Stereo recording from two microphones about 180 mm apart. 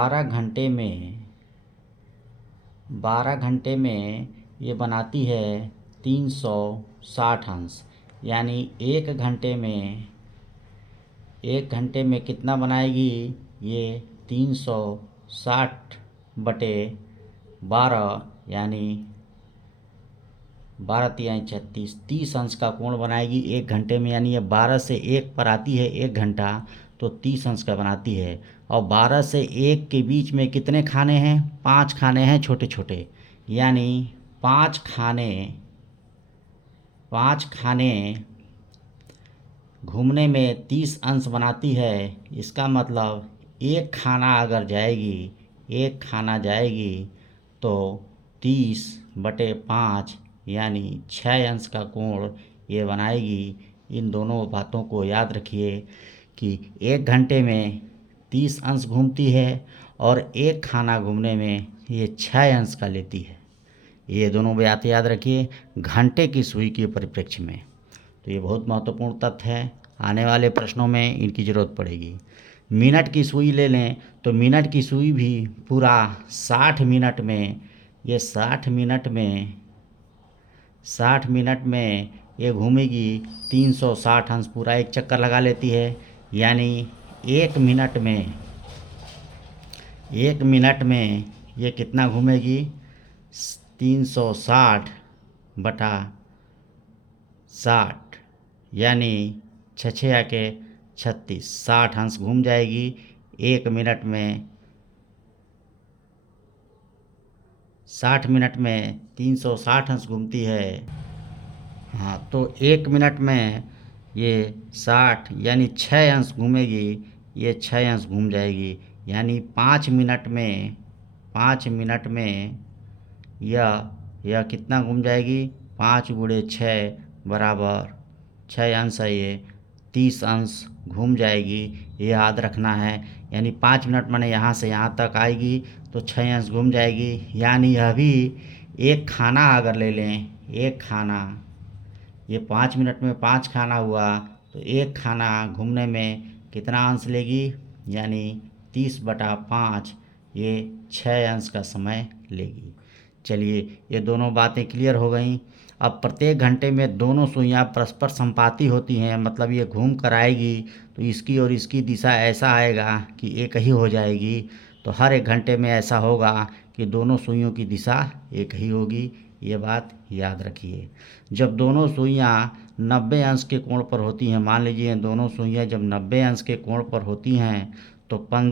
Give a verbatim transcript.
बारह घंटे में बारह घंटे में ये बनाती है तीन सौ साठ अंश, यानी एक घंटे में एक घंटे में कितना बनाएगी ये तीन सौ साठ बटे बारह, यानी बारह तियाई छत्तीस, तीस अंश का कोण बनाएगी एक घंटे में। यानी ये बारह से एक पर आती है एक घंटा तो तीस अंश का बनाती है। और बारह से एक के बीच में कितने खाने हैं, पाँच खाने हैं छोटे छोटे, यानी पाँच खाने पाँच खाने घूमने में तीस अंश बनाती है। इसका मतलब एक खाना अगर जाएगी एक खाना जाएगी तो तीस बटे पाँच यानी छः अंश का कोण ये बनाएगी। इन दोनों बातों को याद रखिए कि एक घंटे में तीस अंश घूमती है और एक खाना घूमने में ये छः अंश का लेती है। ये दोनों बातें याद रखिए घंटे की सुई के परिप्रेक्ष्य में। तो ये बहुत महत्वपूर्ण तथ्य है, आने वाले प्रश्नों में इनकी ज़रूरत पड़ेगी। मिनट की सुई ले लें तो मिनट की सुई भी पूरा साठ मिनट में ये साठ मिनट में साठ मिनट में ये घूमेगी तीन सौ साठ अंश, पूरा एक चक्कर लगा लेती है। यानी एक मिनट में एक मिनट में ये कितना घूमेगी, तीन सौ साठ बटा साठ, यानी छः छः के छत्तीस, साठ अंश घूम जाएगी एक मिनट में। साठ मिनट में तीन सौ साठ अंश घूमती है। हाँ, तो एक मिनट में ये साठ यानी छः अंश घूमेगी, ये छः अंश घूम जाएगी। यानी पाँच मिनट में पाँच मिनट में यह यह कितना घूम जाएगी, पाँच गुणे छः बराबर छः अंश है, ये तीस अंश घूम जाएगी। ये याद रखना है। यानी पाँच मिनट मैंने यहाँ से यहाँ तक आएगी तो छः अंश घूम जाएगी। यानी यह भी एक खाना अगर ले लें, एक खाना ये पाँच मिनट में पाँच खाना हुआ तो एक खाना घूमने में कितना अंश लेगी, यानी तीस बटा पाँच, ये छः अंश का समय लेगी। चलिए, ये दोनों बातें क्लियर हो गई। अब प्रत्येक घंटे में दोनों सुइयाँ परस्पर संपाती होती हैं, मतलब ये घूम कर आएगी तो इसकी और इसकी दिशा ऐसा आएगा कि एक ही हो जाएगी। तो हर एक घंटे में ऐसा होगा कि दोनों सुइयों की दिशा एक ही होगी। ये बात याद रखिए। जब दोनों सुइयाँ नब्बे अंश के कोण पर होती हैं, मान लीजिए दोनों सुइयाँ जब नब्बे अंश के कोण पर होती हैं तो पंद्रह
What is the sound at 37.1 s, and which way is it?
Speech, 35° right (ahead or behind).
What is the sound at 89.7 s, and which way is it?
Speech, 45° right (ahead or behind).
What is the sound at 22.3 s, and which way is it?
Speech, 30° right (ahead or behind).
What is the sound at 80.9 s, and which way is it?
Speech, 45° right (ahead or behind).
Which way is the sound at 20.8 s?
30° right (ahead or behind).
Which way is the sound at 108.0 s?
50° right (ahead or behind).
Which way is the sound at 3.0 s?
30° right (ahead or behind).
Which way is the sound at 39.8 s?
30° right (ahead or behind).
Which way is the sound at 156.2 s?
55° right (ahead or behind).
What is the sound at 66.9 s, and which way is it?
Speech, 55° right (ahead or behind).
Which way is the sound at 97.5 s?
45° right (ahead or behind).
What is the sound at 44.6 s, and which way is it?
Speech, 40° right (ahead or behind).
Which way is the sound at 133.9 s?
50° right (ahead or behind).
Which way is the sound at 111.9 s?
50° right (ahead or behind).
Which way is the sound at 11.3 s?
30° right (ahead or behind).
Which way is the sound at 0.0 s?
25° right (ahead or behind).